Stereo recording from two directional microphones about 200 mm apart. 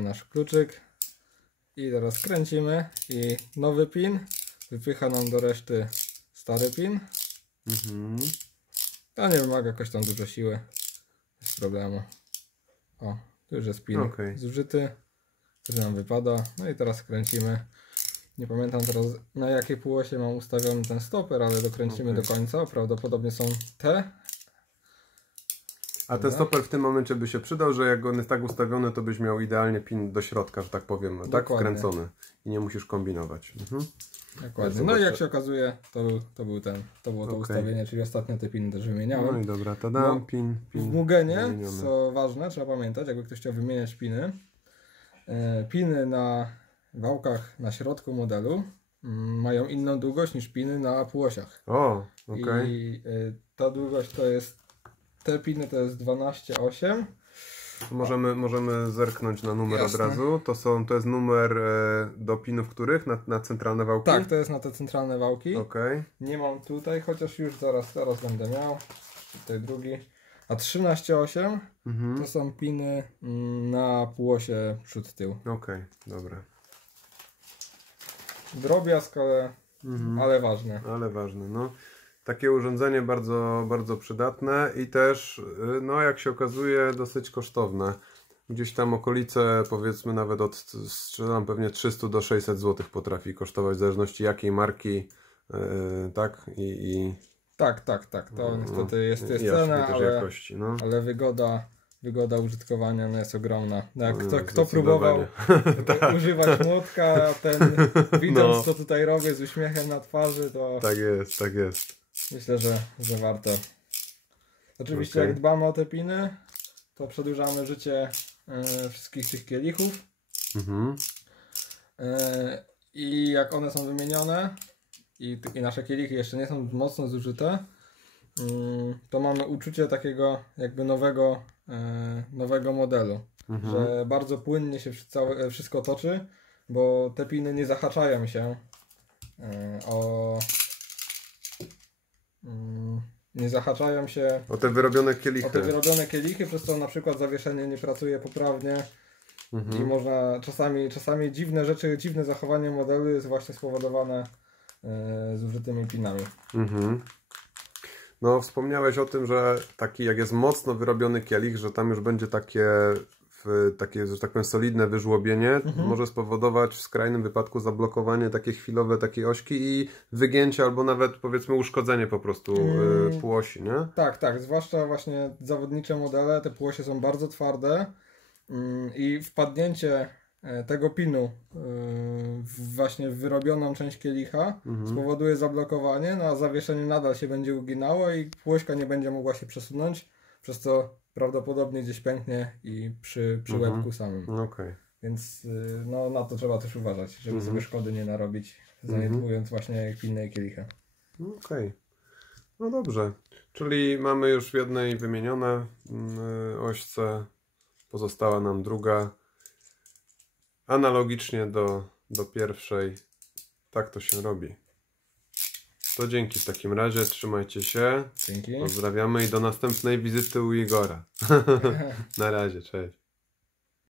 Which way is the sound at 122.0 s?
50° left (ahead or behind).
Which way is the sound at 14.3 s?
65° left (ahead or behind).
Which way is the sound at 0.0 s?
65° left (ahead or behind).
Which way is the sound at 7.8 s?
5° left (ahead or behind).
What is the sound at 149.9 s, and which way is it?
Speech, 55° left (ahead or behind).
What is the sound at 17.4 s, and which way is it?
Mechanisms, 65° left (ahead or behind).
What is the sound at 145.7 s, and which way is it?
Speech, 55° left (ahead or behind).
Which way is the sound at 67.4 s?
65° left (ahead or behind).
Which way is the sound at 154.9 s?
50° left (ahead or behind).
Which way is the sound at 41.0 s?
60° left (ahead or behind).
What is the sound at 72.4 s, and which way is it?
Speech, 45° left (ahead or behind).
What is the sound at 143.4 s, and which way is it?
Speech, 55° left (ahead or behind).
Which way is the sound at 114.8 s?
55° left (ahead or behind).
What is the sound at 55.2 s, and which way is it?
Speech, 60° left (ahead or behind).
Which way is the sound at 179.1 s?
60° left (ahead or behind).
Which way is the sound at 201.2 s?
Centre (ahead or behind).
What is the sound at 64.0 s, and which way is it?
Speech, 55° left (ahead or behind).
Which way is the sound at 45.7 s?
60° left (ahead or behind).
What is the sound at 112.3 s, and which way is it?
Speech, 60° left (ahead or behind).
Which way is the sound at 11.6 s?
60° left (ahead or behind).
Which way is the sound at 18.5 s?
60° left (ahead or behind).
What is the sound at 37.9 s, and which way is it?
Speech, 45° left (ahead or behind).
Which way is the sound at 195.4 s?
55° left (ahead or behind).